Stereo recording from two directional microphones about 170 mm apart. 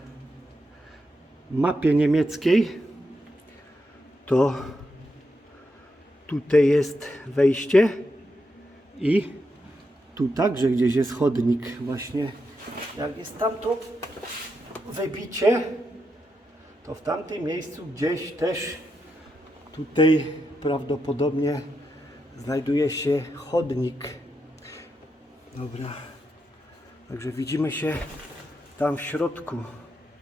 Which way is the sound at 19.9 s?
25° left (ahead or behind).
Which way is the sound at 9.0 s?
10° right (ahead or behind).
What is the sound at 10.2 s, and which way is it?
A man's voice, 20° right (ahead or behind).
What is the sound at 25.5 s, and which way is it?
A man's voice, 35° left (ahead or behind).